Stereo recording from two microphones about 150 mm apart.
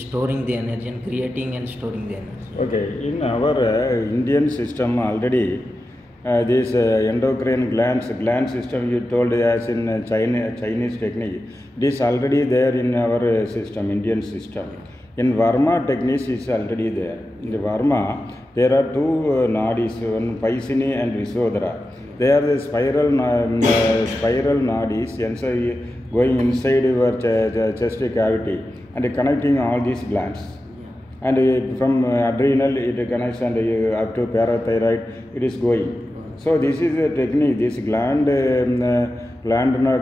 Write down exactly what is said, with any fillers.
storing the energy and creating and storing the energy. Okay, in our uh, Indian system already, uh, this uh, endocrine glands, gland system you told as in uh, China, Chinese technique, it is already there in our uh, system, Indian system. In Varma techniques is already there. In the Varma, there are two uh, nadis, one Paisini and Visodhara. They are the spiral, um, uh, spiral nadis inside, going inside your ch ch chest cavity and connecting all these glands. Yeah. And uh, from uh, adrenal it connects and uh, up to parathyroid it is going. So this is a technique. This gland, um, uh, gland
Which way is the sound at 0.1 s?
15° right (ahead or behind).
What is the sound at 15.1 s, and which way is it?
A man's voice, 20° left (ahead or behind).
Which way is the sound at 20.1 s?
10° left (ahead or behind).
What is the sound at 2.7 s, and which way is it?
A man's voice, 45° left (ahead or behind).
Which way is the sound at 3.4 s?
30° left (ahead or behind).